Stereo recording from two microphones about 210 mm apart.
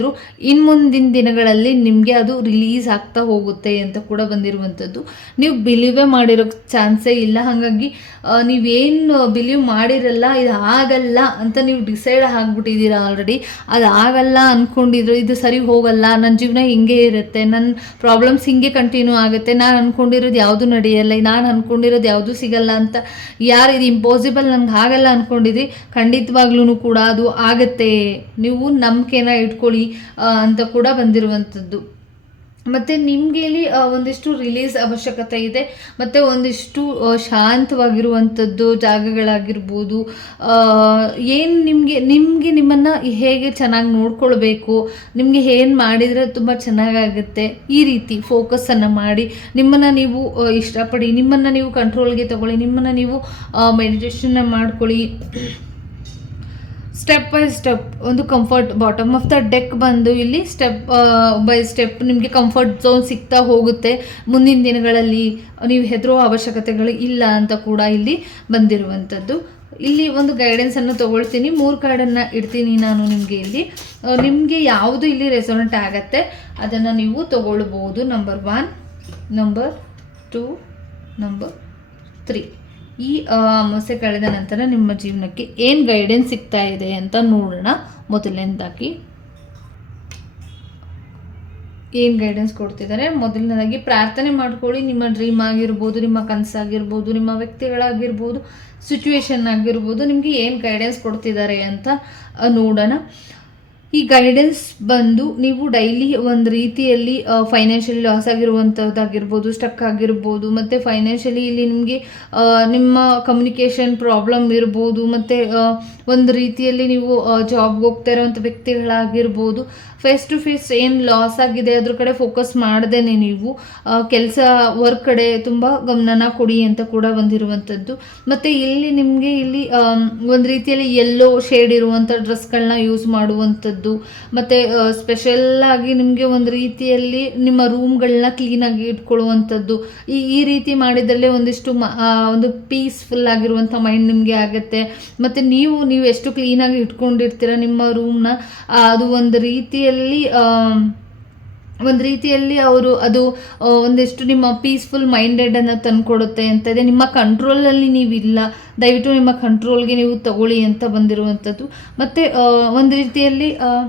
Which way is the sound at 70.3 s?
45° left (ahead or behind).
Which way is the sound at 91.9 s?
40° left (ahead or behind).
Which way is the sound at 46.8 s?
45° left (ahead or behind).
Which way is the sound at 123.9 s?
40° left (ahead or behind).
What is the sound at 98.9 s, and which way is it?
A woman's voice, 50° left (ahead or behind).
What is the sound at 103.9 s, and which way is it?
A woman's voice, 40° left (ahead or behind).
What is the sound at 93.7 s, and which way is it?
A woman's voice, 50° left (ahead or behind).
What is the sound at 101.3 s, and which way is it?
A woman's voice, 50° left (ahead or behind).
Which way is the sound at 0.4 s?
45° left (ahead or behind).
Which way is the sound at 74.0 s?
45° left (ahead or behind).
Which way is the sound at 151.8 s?
40° left (ahead or behind).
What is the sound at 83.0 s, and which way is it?
A woman's voice, 50° left (ahead or behind).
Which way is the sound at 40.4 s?
45° left (ahead or behind).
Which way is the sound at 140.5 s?
40° left (ahead or behind).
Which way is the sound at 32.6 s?
50° left (ahead or behind).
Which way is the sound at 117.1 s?
45° left (ahead or behind).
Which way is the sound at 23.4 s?
45° left (ahead or behind).